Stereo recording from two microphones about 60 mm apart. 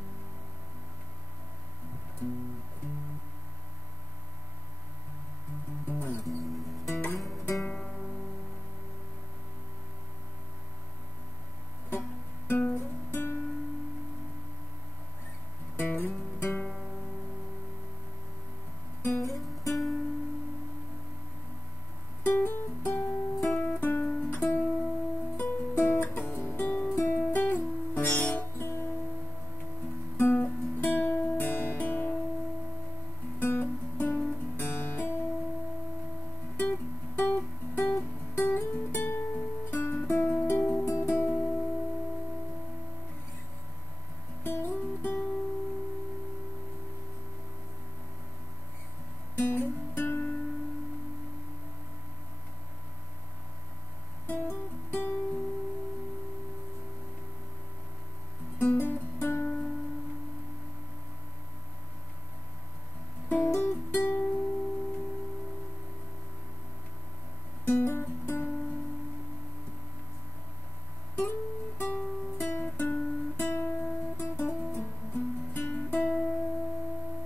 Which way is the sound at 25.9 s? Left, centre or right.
Left.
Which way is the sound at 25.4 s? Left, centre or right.
Left.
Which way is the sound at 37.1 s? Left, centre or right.
Left.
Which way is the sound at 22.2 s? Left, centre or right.
Left.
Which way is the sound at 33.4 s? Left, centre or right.
Left.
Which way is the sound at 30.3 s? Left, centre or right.
Left.